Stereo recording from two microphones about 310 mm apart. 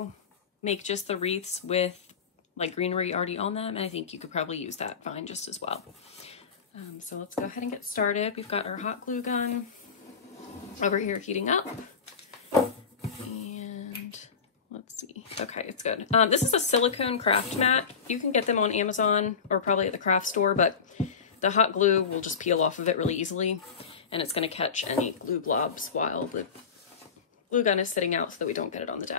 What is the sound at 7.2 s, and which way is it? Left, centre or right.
Speech, left.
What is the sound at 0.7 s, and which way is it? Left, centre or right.
Speech, left.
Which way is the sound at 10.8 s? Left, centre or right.
Left.